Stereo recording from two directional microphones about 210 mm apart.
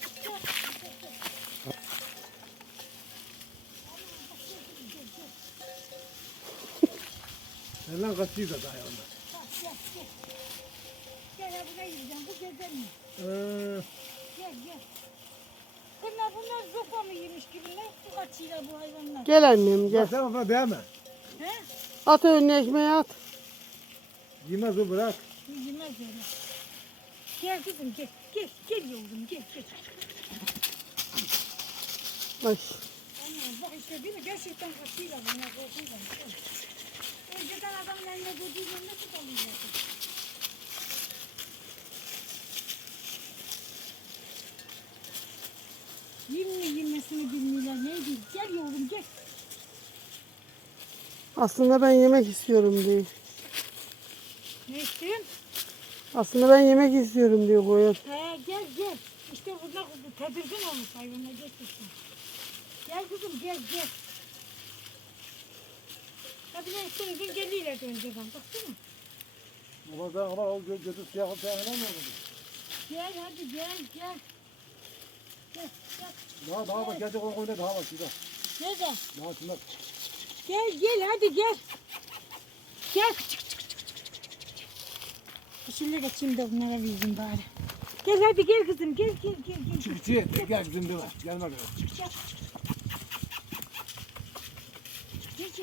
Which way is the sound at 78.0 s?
20° right (ahead or behind).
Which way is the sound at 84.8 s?
Centre (ahead or behind).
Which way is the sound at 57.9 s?
Centre (ahead or behind).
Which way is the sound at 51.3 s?
15° right (ahead or behind).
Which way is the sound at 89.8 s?
30° left (ahead or behind).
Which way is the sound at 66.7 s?
Centre (ahead or behind).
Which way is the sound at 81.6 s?
25° left (ahead or behind).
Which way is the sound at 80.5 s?
25° right (ahead or behind).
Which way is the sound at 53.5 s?
5° left (ahead or behind).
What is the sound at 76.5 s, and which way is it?
Speech, 20° left (ahead or behind).